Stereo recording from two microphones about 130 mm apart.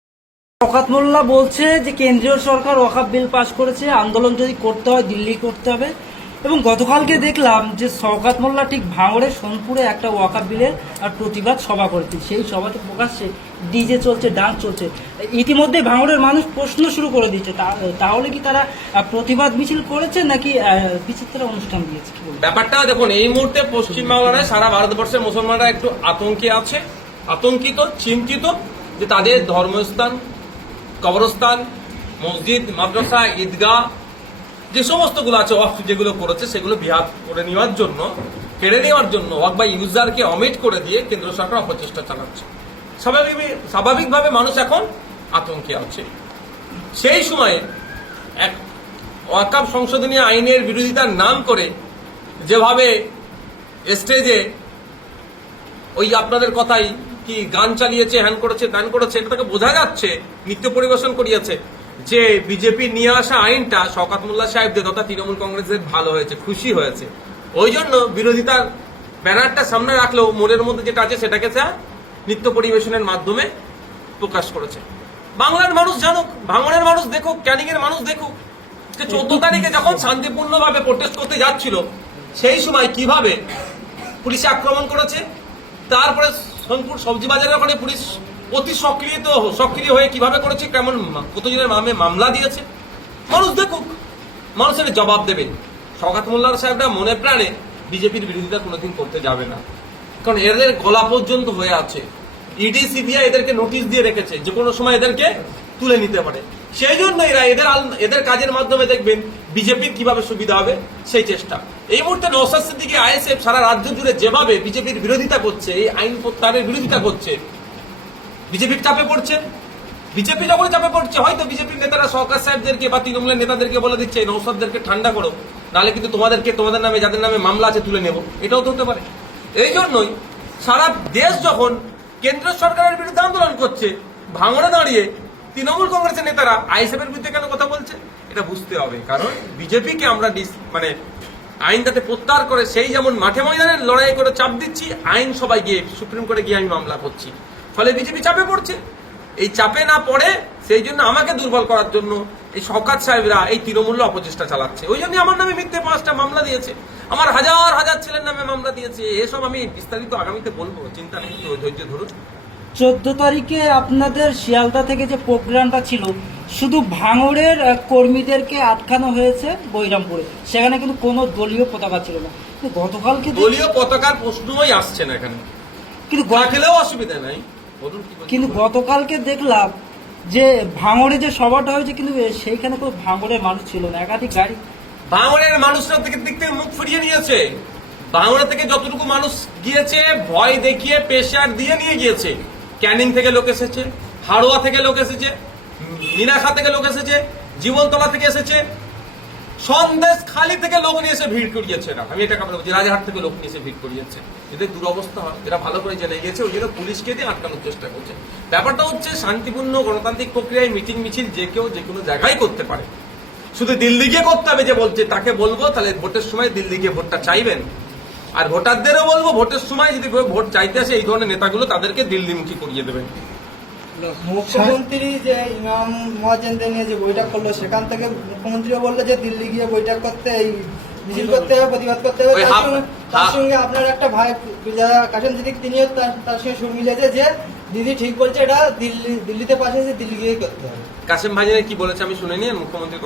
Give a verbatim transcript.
শওকত মোল্লা বলছে যে কেন্দ্রীয় সরকার ওয়াকফ বিল পাশ করেছে, আন্দোলন যদি করতে হয় দিল্লি করতে হবে। এবং গতকালকে দেখলাম যে শওকত মোল্লা ঠিক ভাঙড়ে সোনপুরে একটা ওয়াকফ বিলের আর প্রতিবাদ সভা করেছে। সেই সভাতে প্রকাশ্যে ডিজে চলছে, ডান্স চলছে। ইতিমধ্যে ভাঙড়ের মানুষ প্রশ্ন শুরু করে দিচ্ছে, তাহলে কি তারা প্রতিবাদ মিছিল করেছে নাকি বিচিত্র অনুষ্ঠান দিয়েছে? ব্যাপারটা দেখুন, এই মুহূর্তে পশ্চিমবাংলায় সারা ভারতবর্ষের মুসলমানরা একটু আতঙ্কে আছে, আতঙ্কিত, চিন্তিত যে তাদের ধর্মস্থান, কবরস্থান, মসজিদ, মাদ্রাসা, ঈদগাহ যে সমস্তগুলো আছে ওয়াকফ যেগুলো করেছে সেগুলো বিহাত করে নেওয়ার জন্য, কেড়ে নেওয়ার জন্য ওয়াকফ বা ইউজারকে অমিট করে দিয়ে কেন্দ্র সরকার অপচেষ্টা চালাচ্ছে। স্বাভাবিক স্বাভাবিকভাবে মানুষ এখন আতঙ্কে আছে। সেই সময়ে এক ওয়াকফ সংশোধনী আইনের বিরোধিতার নাম করে যেভাবে স্টেজে ওই আপনাদের কথাই কি গান চালিয়েছে, হ্যান করেছে, ত্যান করেছে, এটা তাকে বোঝা যাচ্ছে, নৃত্য পরিবেশন করিয়েছে যে বিজেপি নিয়ে আসা আইনটা শওকত মোল্লা সাহেবদের তথা তৃণমূল কংগ্রেসের ভালো হয়েছে, খুশি হয়েছে। ওই জন্য বিরোধিতার ব্যানারটা সামনে রাখলেও মনের মধ্যে যেটা আছে সেটাকে নৃত্য পরিবেশনের মাধ্যমে প্রকাশ করেছে। বাংলার মানুষ জানুক, ভাঙড়ের মানুষ দেখুক, ক্যানিং এর মানুষ দেখুক যে চোদ্দ তারিখে যখন শান্তিপূর্ণভাবে প্রোটেস্ট করতে যাচ্ছিল সেই সময় কিভাবে পুলিশ আক্রমণ করেছে। তারপরে সোনপুর সবজি বাজারের ওখানে পুলিশ অতি সক্রিয় সক্রিয় হয়ে কিভাবে করেছে, কেমন কতজনের নামে মামলা দিয়েছে, মানুষ দেখুক, মানুষের জবাব দেবে। শওকত মোল্লা সাহেবরা মনে প্রাণে বিজেপির বিরোধিতা কোনোদিন করতে যাবে না, কারণ এদের গলা পর্যন্ত হয়ে আছে। ইডি সিবিআই এদেরকে নোটিশ দিয়ে রেখেছে, যে কোনো সময় এদেরকে তুলে নিতে পারে। সেই জন্য এরা এদের এদের কাজের মাধ্যমে দেখবেন বিজেপির কিভাবে সুবিধা হবে সেই চেষ্টা। এই মুহূর্তে নওশাদ সিদ্দিকী আইএসএফ সারা রাজ্য জুড়ে যেভাবে বিজেপির বিরোধিতা করছে, এই আইন প্রত্যাহারের বিরোধিতা করছে, বিজেপির চাপে পড়ছে। বিজেপি যখন চাপে পড়ছে, হয়তো বিজেপির নেতারা সরকার সাহেবদেরকে বা তৃণমূলের নেতাদেরকে বলে দিচ্ছে নওশাদদেরকে ঠান্ডা করো, নাহলে কিন্তু তোমাদেরকে তোমাদের নামে যাদের নামে মামলা আছে তুলে নেব, এটাও তো হতে পারে। এই জন্যই সারা দেশ যখন কেন্দ্র সরকারের বিরুদ্ধে আন্দোলন করছে, ভাঙড়ে দাঁড়িয়ে তৃণমূল কংগ্রেসের নেতারা আইএসএফের বিরুদ্ধে কেন কথা বলছে এটা বুঝতে হবে। কারণ বিজেপিকে আমরা মানে আইন যাতে প্রত্যাহার করে সেই যেমন মাঠে ময়দানে লড়াই করে চাপ দিচ্ছি, আইন সবাই গিয়ে সুপ্রিম কোর্টে গিয়ে আমি মামলা করছি, ফলে বিজেপি চাপে পড়ছে। এই চাপে না পড়ে সেই জন্য আমাকে দুর্বল করার জন্য এই শওকত সাহেবরা এই তৃণমূল অপচেষ্টা চালাচ্ছে। ওই জন্য আমার নামে মিথ্যে পাঁচটা মামলা দিয়েছে, আমার হাজার হাজার ছেলের নামে মামলা দিয়েছে। এসব আমি বিস্তারিত আগামীতে বলবো, চিন্তা নেই, ধৈর্য ধরুন। চোদ্দ তারিখে আপনাদের শিয়ালদা থেকে যে প্রোগ্রামটা ছিল, শুধু ভাঙড়ের কর্মীদেরকে আটকানো হয়েছে বৈরামপুরে, সেখানে কিন্তু কোনো দলীয় পতাকা ছিল না। গতকালকে দলীয় পতাকার প্রশ্নই আসছে না এখানে, কিন্তু গেলেও অসুবিধা নাই। কিন্তু গতকালকে দেখলাম যে ভাঙড়ে যে সভাটা হয়েছে, কিন্তু সেইখানে কোনো ভাঙড়ের মানুষ ছিল না, একাধিক গাড়ি। ভাঙড়ের মানুষরা থেকে দিক থেকে মুখ ফিরিয়ে নিয়েছে। ভাঙড়া থেকে যতটুকু মানুষ গিয়েছে ভয় দেখিয়ে প্রেশার দিয়ে নিয়ে গিয়েছে। ক্যানিং থেকে লোক এসেছে, হাড়োয়া থেকে লোক এসেছে, মিনাখা থেকে লোক এসেছে, জীবনতলা থেকে এসেছে, সন্দেশ খালি থেকে লোক নিয়ে এসে ভিড় করিয়েছে। না আমি এটা কথা বলছি, রাজারহাট থেকে লোক নিয়ে এসে ভিড় করিয়েছে। এদের দুরবস্থা হয়, এরা ভালো করে জেনে গিয়েছে, ওই জন্য পুলিশকে দিয়ে আটকানোর চেষ্টা করছে। ব্যাপারটা হচ্ছে শান্তিপূর্ণ গণতান্ত্রিক প্রক্রিয়ায় মিটিং মিছিল যে কেউ যে কোনো জায়গায় করতে পারে, শুধু দিল্লি গিয়ে করতে হবে। যে বলছে তাকে বলবো তাহলে ভোটের সময় দিল্লি গিয়ে ভোটটা চাইবেন, আর ভোটারদেরও বলবো ভোটের সময় যদি ভোট চাইতে আসে এই ধরনের নেতাগুলো তাদেরকে দিল্লিমুখী করিয়ে দেবেন। মুখ্যমন্ত্রী যে ইমাম মহাজেন্দ্র নিয়ে যে বৈঠক করলো, সেখান থেকে মুখ্যমন্ত্রীও বললো যে দিল্লি গিয়ে বৈঠক করতে, এই মিছিল করতে হবে, প্রতিবাদ করতে হবে। তার সঙ্গে আপনার একটা ভাই কাশেম সিদ্দিক তিনিও তার সঙ্গে সুর মিলেছে যে দিদি ঠিক বলছে, এটা দিল্লি দিল্লিতে পাশে দিল্লি গিয়ে করতে হবে। কাশেম ভাই কি বলেছে আমি শুনিনি মুখ্যমন্ত্রী।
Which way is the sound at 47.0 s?
40° left (ahead or behind).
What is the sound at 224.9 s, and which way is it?
A woman's voice, 65° right (ahead or behind).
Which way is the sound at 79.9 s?
10° left (ahead or behind).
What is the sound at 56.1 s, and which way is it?
A man's voice, 40° left (ahead or behind).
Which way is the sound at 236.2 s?
60° right (ahead or behind).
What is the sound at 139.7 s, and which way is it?
A man's voice, centre (ahead or behind).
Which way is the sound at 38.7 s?
40° left (ahead or behind).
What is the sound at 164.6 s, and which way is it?
Speech, 45° left (ahead or behind).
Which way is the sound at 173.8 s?
30° left (ahead or behind).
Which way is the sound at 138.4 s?
10° left (ahead or behind).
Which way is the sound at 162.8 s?
50° left (ahead or behind).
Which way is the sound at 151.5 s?
15° left (ahead or behind).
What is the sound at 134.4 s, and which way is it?
A man's voice, 10° left (ahead or behind).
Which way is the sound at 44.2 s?
40° left (ahead or behind).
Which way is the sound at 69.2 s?
10° left (ahead or behind).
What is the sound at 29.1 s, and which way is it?
A man's voice, centre (ahead or behind).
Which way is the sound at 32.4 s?
15° left (ahead or behind).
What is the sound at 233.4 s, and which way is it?
A woman's voice, 65° right (ahead or behind).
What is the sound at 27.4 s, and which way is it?
A man's voice, 10° left (ahead or behind).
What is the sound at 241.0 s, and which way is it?
A man's voice, centre (ahead or behind).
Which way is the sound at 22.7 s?
10° left (ahead or behind).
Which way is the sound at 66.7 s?
Centre (ahead or behind).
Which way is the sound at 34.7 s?
Centre (ahead or behind).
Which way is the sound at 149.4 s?
Centre (ahead or behind).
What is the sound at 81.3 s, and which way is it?
A man's voice, centre (ahead or behind).